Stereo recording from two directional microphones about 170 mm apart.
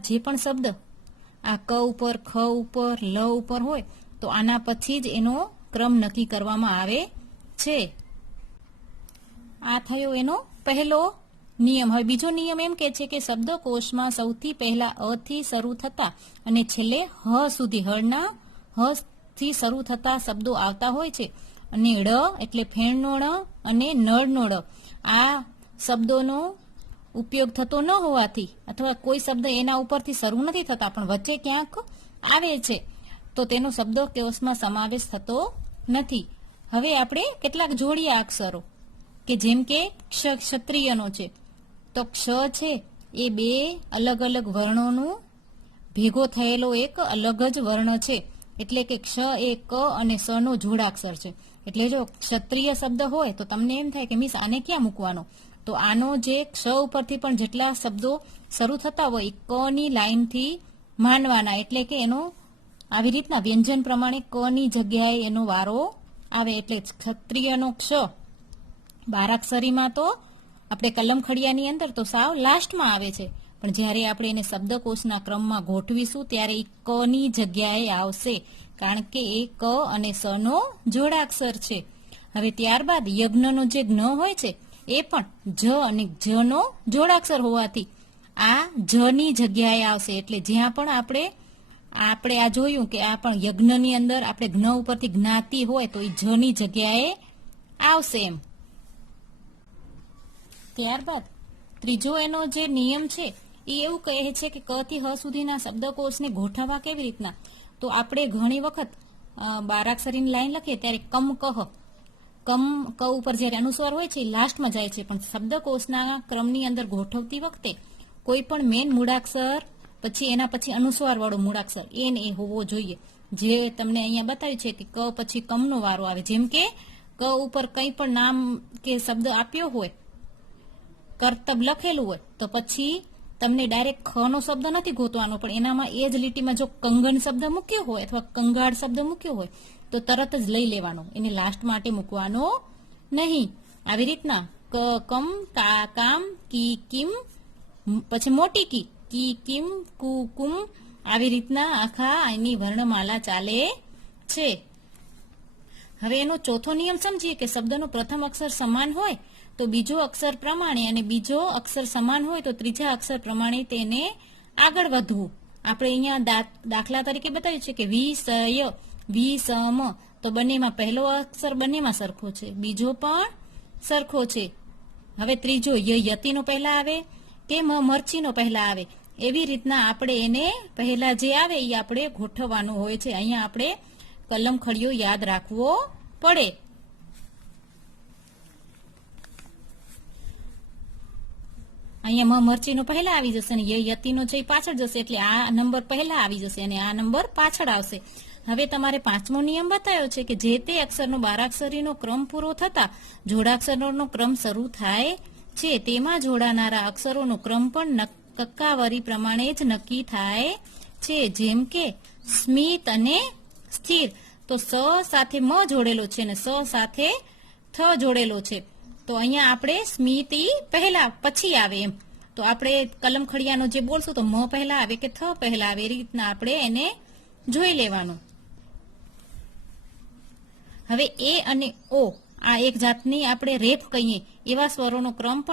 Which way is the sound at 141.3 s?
30° right (ahead or behind).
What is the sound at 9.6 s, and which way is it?
Speech, 30° right (ahead or behind).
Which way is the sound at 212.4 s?
40° right (ahead or behind).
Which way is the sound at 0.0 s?
30° right (ahead or behind).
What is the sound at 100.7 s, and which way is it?
A woman's voice, 25° right (ahead or behind).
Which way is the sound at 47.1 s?
30° right (ahead or behind).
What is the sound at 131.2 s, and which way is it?
A woman's voice, 35° right (ahead or behind).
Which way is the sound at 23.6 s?
35° right (ahead or behind).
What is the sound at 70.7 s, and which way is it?
Speech, 35° right (ahead or behind).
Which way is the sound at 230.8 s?
40° right (ahead or behind).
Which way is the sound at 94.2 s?
40° right (ahead or behind).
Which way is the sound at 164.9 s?
35° right (ahead or behind).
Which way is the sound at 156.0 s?
40° right (ahead or behind).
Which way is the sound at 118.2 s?
30° right (ahead or behind).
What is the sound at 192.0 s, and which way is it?
A woman's voice, 35° right (ahead or behind).